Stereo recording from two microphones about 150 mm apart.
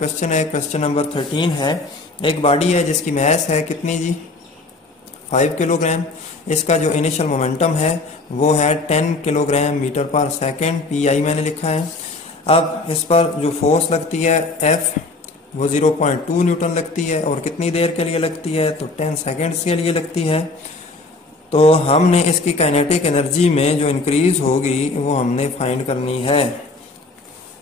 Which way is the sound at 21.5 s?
40° left (ahead or behind).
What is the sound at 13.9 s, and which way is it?
A man's voice, 50° left (ahead or behind).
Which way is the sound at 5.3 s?
50° left (ahead or behind).